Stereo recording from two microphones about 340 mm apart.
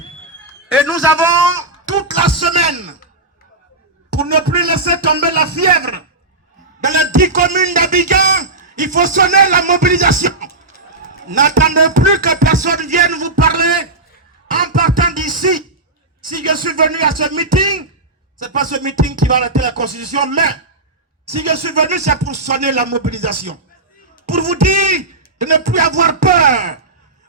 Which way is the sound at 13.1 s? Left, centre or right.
Right.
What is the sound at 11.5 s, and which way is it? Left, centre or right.
Music, right.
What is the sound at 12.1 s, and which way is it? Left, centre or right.
A man's voice, right.